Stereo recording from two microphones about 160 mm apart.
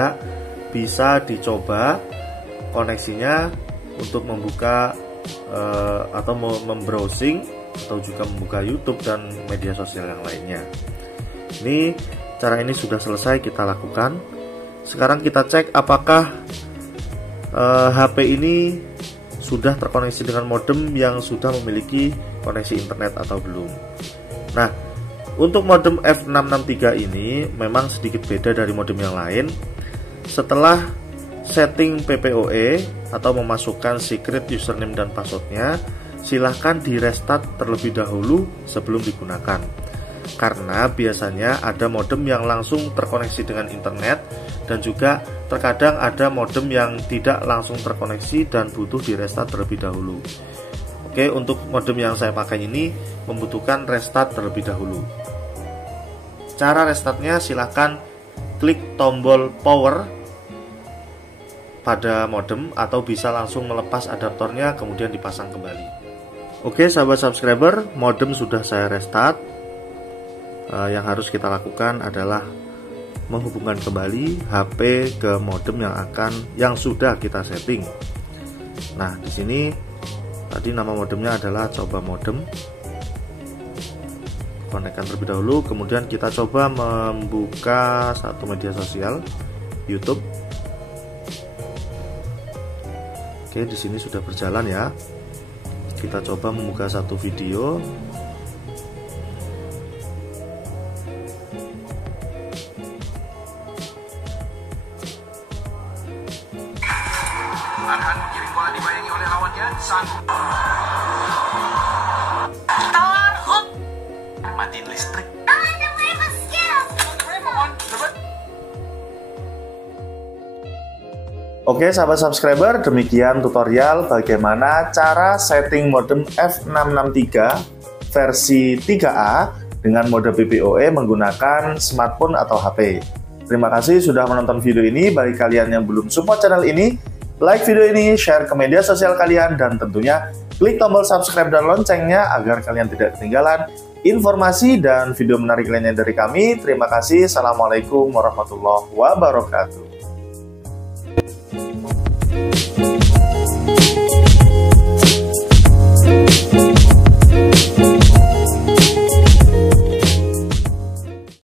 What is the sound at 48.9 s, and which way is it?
Speech, centre (ahead or behind).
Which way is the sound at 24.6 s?
15° left (ahead or behind).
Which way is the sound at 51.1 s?
10° left (ahead or behind).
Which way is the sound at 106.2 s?
Centre (ahead or behind).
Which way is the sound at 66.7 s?
15° left (ahead or behind).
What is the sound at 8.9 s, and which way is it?
Speech, centre (ahead or behind).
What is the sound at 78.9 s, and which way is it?
Speech, 15° left (ahead or behind).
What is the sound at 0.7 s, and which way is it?
Speech, 15° left (ahead or behind).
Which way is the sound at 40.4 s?
10° left (ahead or behind).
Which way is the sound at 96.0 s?
20° left (ahead or behind).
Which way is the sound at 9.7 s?
10° left (ahead or behind).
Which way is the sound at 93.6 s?
20° left (ahead or behind).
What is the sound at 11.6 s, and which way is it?
Speech, 15° left (ahead or behind).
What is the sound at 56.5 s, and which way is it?
Speech, 5° right (ahead or behind).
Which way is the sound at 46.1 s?
15° left (ahead or behind).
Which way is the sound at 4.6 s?
15° left (ahead or behind).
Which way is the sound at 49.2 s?
10° left (ahead or behind).